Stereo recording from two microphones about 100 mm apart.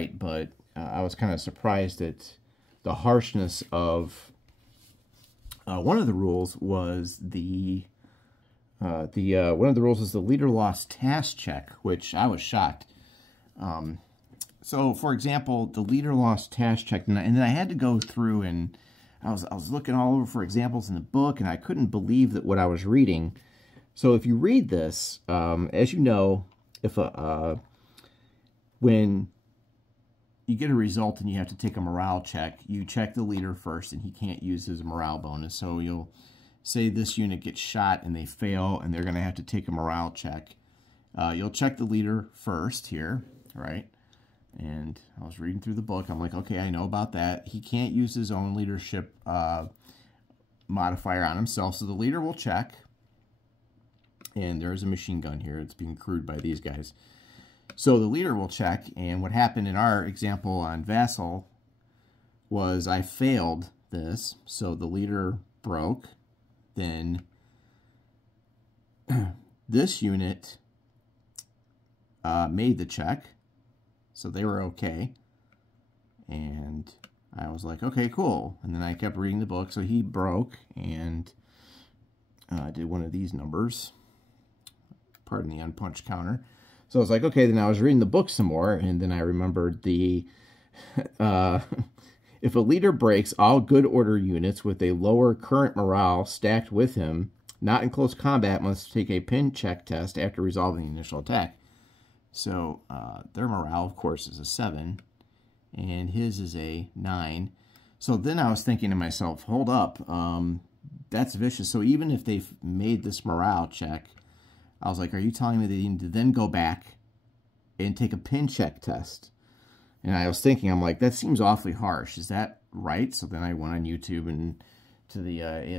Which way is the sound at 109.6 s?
35° left (ahead or behind).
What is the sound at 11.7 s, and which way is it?
Speech, 45° left (ahead or behind).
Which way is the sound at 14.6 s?
85° left.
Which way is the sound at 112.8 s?
50° left (ahead or behind).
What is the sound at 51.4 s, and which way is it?
Speech, 50° left (ahead or behind).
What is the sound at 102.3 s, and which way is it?
Speech, 90° left.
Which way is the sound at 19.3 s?
25° left (ahead or behind).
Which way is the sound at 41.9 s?
55° left (ahead or behind).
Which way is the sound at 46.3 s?
50° left (ahead or behind).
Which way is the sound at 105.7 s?
60° left (ahead or behind).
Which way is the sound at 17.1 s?
5° right (ahead or behind).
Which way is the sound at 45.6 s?
35° left (ahead or behind).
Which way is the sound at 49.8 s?
15° left (ahead or behind).